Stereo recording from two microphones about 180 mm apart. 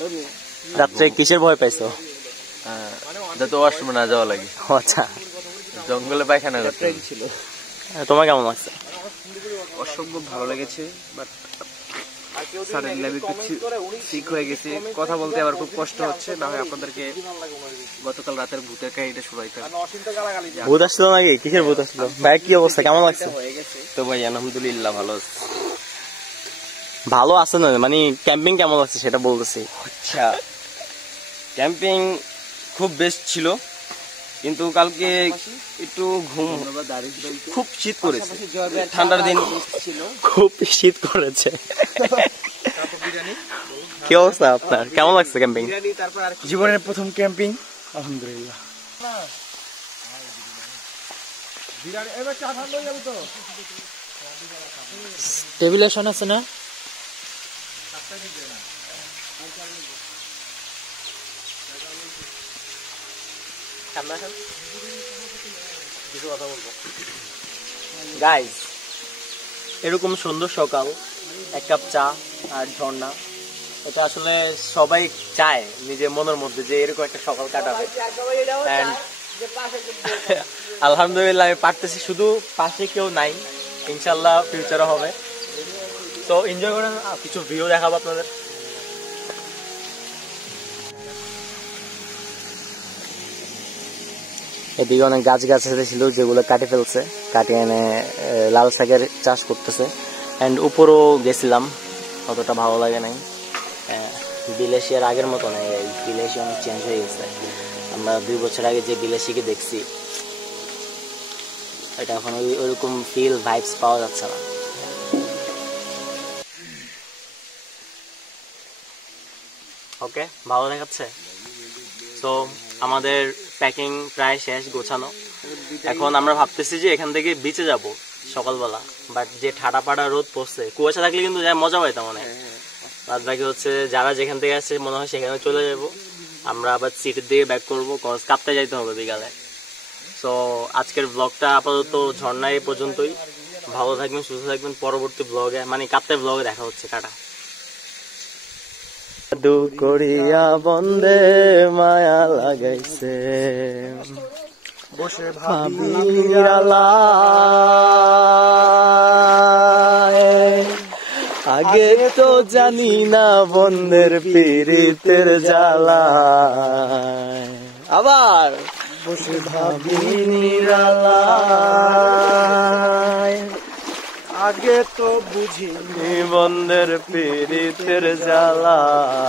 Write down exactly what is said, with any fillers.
রাত্রে কিসের ভয় পাইছো? যাতে ওয়াশরুমে না যাওয়া লাগে। আচ্ছা, জঙ্গলে পায়খানা করতে ছিল। তোমার কেমন লাগছে? অসম্ভব ভালো লেগেছে, বাট সাডেনলি আমি একটু ঠিক হয়ে গেছি। কথা বলতে আবার খুব কষ্ট হচ্ছে, না হয় আপনাদেরকে গতকাল রাতের ভূতের কাহিনীটা শোনাইতাম। ভূত আসছিল নাকি? কিসের ভূত আসছিল? ভাই কি অবস্থা, কেমন লাগছে? তো ভাই আলহামদুলিল্লাহ ভালো আছে। ভালো আছে না মানে ক্যাম্পিং কেমন লাগছে সেটা বলতেছি। আচ্ছা, ক্যাম্পিং খুব বেস্ট ছিল, কিন্তু কালকে একটু ঘুম, খুব শীত করেছে, ঠান্ডার দিন ছিল, খুব শীত করেছে। কি অবস্থা আপনার, কেমন লাগছে ক্যাম্পিং? জীবনের প্রথম ক্যাম্পিং, আলহামদুলিল্লাহ। টেবিলেশন আছে না? গাইস, এরকম সুন্দর সকাল, এক কাপ চা আর ঝর্ণা, এটা আসলে সবাই চায় নিজের মনের মধ্যে যে এরকম একটা সকাল কাটাবে। আলহামদুলিল্লাহ আমি পারতেছি, শুধু পাশে কেউ নাই, ইনশাল্লাহ ফিউচারও হবে। তো এনজয় করেন, কিছু ভিউ দেখাবো আপনাদের। এদিকে অনেক গাছ গাছ ছিল যেগুলো কাটে ফেলছে, কাটে এনে লাল শাকের চাষ করতেছে। অ্যান্ড উপরও গেছিলাম, অতটা ভালো লাগে নাই। বিলাসিয়ার আগের মতো নেই, বিলাসি অনেক চেঞ্জ হয়ে গেছে। আমরা দুই বছর আগে যে বিলাসিকে দেখছি, এটা এখন ওইরকম ফিল ভাইবস পাওয়া যাচ্ছে না। ওকে, ভালো দেখাচ্ছে। তো আমাদের প্যাকিং প্রায় শেষ, গোছানো। এখন আমরা ভাবতেছি যে এখান থেকে বিচে যাব সকালবেলা, বাট যে ঠাডা পাড়া রোদ পড়ছে, কুয়াশা থাকলে কিন্তু যাই মজা পাইতাম অনেক। বাদ বাকি হচ্ছে যারা যেখান থেকে আসছে মনে হয় সেখানে চলে যাব, আমরা আবার সিটির দিকে ব্যাক করবো, কজ কাঁপতে যাইতে হবে বিকালে। সো আজকের ব্লগটা আপাতত ঝর্ণায় পর্যন্তই। ভালো থাকবেন, সুস্থ থাকবেন। পরবর্তী ব্লগে মানে কাপ্তাই ব্লগে দেখা হচ্ছে। টাটা। দু করিয়া বন্দে মায়া লাগাইছে, বসে ভাবিরালা আগে তো জানি না বন্ধের পীড়িতের জ্বালা, আবার বসে ভাবি নিরালায় আগে তো বুঝিনি বন্ধের পীড়িতের জ্বালা।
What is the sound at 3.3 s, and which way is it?
Speech, 5° right (ahead or behind).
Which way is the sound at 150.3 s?
20° right (ahead or behind).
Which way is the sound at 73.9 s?
30° left (ahead or behind).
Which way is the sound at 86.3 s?
Centre (ahead or behind).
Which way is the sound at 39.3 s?
30° right (ahead or behind).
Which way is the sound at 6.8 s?
45° right (ahead or behind).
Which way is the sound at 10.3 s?
5° left (ahead or behind).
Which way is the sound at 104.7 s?
Centre (ahead or behind).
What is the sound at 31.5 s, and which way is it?
Speech, 10° right (ahead or behind).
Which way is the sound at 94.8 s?
25° right (ahead or behind).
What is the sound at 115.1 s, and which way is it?
Music, 50° right (ahead or behind).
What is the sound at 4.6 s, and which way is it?
Speech, 15° right (ahead or behind).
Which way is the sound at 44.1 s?
Centre (ahead or behind).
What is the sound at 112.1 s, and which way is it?
Speech, centre (ahead or behind).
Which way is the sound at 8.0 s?
5° right (ahead or behind).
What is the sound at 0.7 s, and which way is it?
Speech, 15° right (ahead or behind).